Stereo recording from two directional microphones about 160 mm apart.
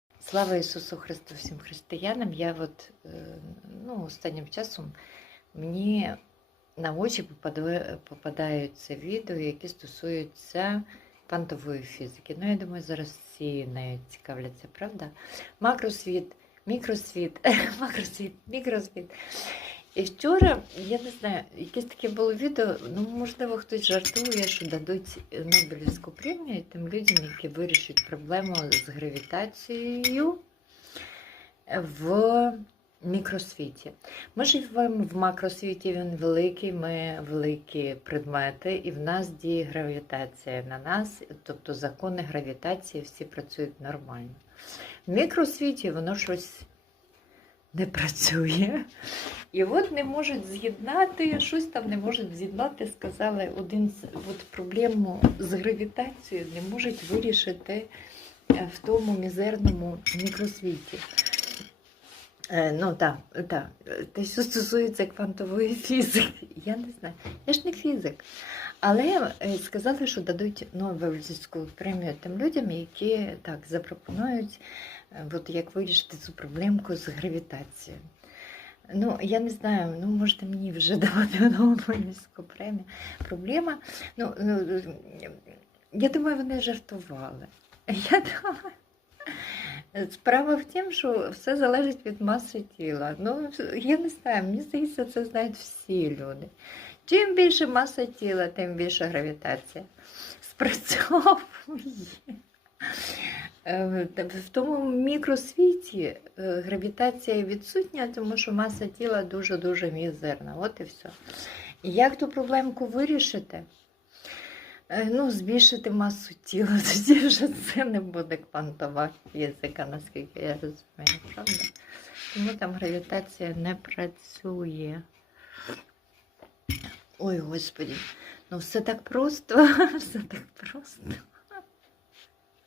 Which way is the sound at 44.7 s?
20° right (ahead or behind).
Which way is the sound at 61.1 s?
45° left (ahead or behind).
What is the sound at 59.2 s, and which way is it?
Speech, 20° right (ahead or behind).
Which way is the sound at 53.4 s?
10° right (ahead or behind).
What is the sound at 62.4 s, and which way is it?
Speech, 15° right (ahead or behind).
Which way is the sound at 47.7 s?
15° right (ahead or behind).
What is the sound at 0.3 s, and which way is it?
Speech, 20° right (ahead or behind).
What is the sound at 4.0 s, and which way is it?
Speech, 15° right (ahead or behind).